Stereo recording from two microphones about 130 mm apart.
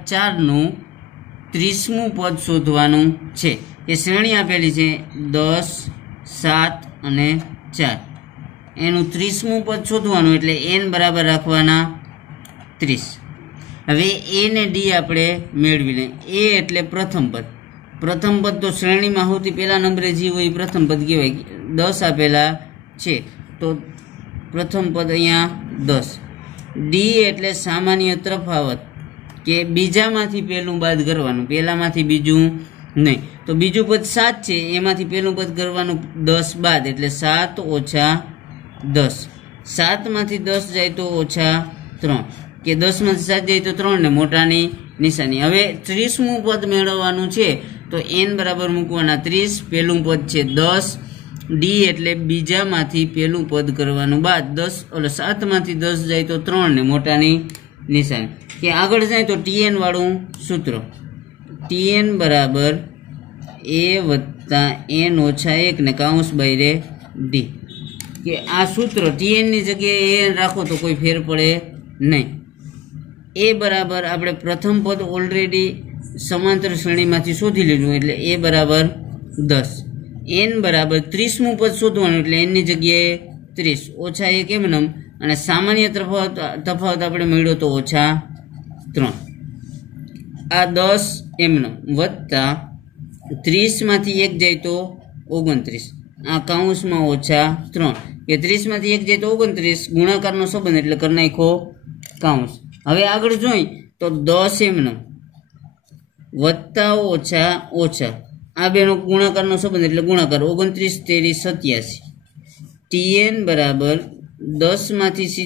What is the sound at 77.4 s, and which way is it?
Speech, 40° right (ahead or behind).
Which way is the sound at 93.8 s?
40° right (ahead or behind).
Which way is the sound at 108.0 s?
50° right (ahead or behind).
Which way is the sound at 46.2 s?
40° right (ahead or behind).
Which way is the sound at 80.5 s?
40° right (ahead or behind).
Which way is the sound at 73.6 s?
40° right (ahead or behind).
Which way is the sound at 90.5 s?
35° right (ahead or behind).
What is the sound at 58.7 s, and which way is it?
A man's voice, 50° right (ahead or behind).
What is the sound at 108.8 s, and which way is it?
A man's voice, 50° right (ahead or behind).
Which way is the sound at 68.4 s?
70° right (ahead or behind).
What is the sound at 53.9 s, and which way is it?
A man's voice, 45° right (ahead or behind).